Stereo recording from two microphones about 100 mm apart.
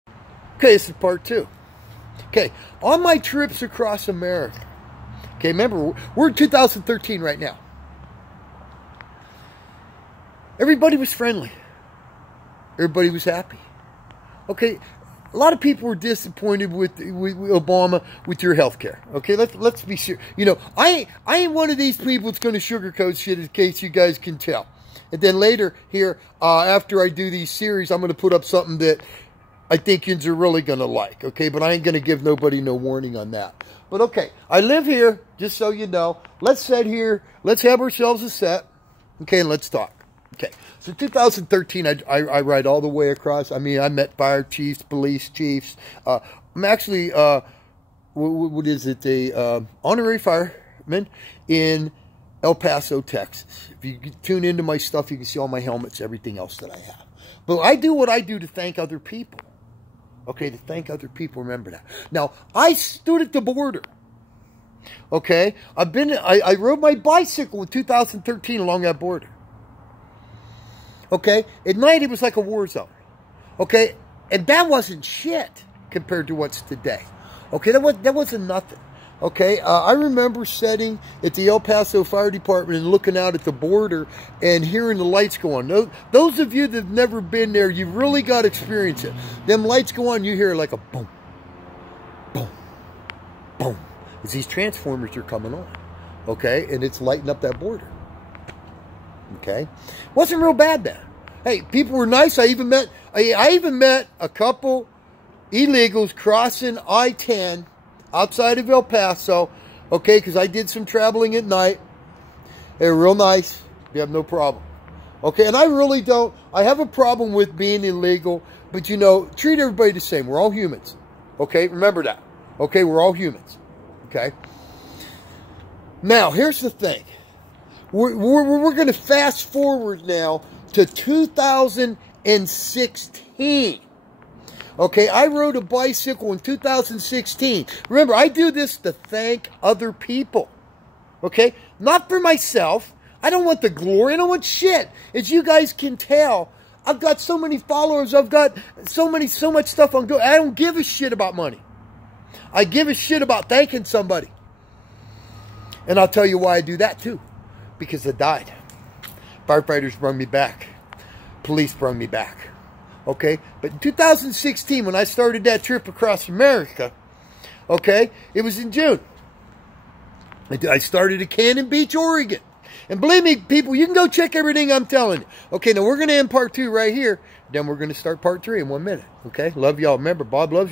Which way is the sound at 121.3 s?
20° left (ahead or behind).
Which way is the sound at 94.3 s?
20° left (ahead or behind).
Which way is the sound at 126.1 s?
25° left (ahead or behind).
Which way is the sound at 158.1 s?
10° left (ahead or behind).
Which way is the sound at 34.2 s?
25° left (ahead or behind).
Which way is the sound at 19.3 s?
10° left (ahead or behind).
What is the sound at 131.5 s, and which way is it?
Speech, 25° left (ahead or behind).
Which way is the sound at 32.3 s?
40° left (ahead or behind).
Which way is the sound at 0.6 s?
25° left (ahead or behind).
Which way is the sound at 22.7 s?
25° left (ahead or behind).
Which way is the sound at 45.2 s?
20° left (ahead or behind).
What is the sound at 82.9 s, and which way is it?
Speech, 25° left (ahead or behind).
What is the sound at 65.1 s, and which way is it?
Speech, 15° left (ahead or behind).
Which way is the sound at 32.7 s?
55° left (ahead or behind).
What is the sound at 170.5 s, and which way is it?
Speech, 20° left (ahead or behind).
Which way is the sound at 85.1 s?
20° left (ahead or behind).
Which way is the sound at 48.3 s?
45° left (ahead or behind).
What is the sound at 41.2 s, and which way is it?
Speech, 5° right (ahead or behind).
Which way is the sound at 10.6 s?
20° left (ahead or behind).